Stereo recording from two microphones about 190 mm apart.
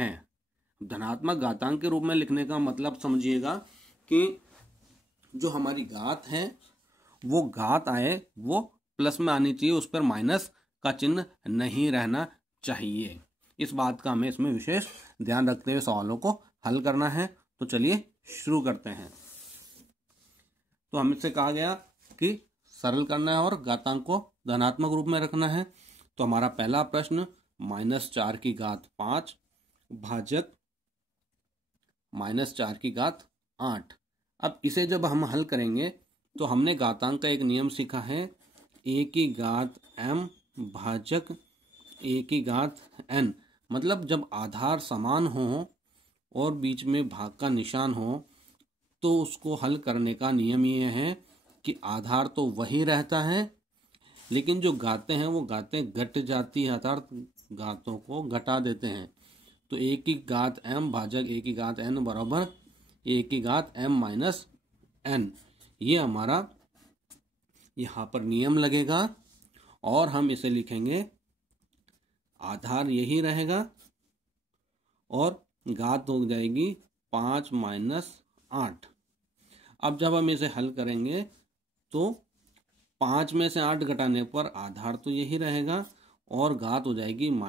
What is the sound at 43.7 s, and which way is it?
Speech, 25° right (ahead or behind).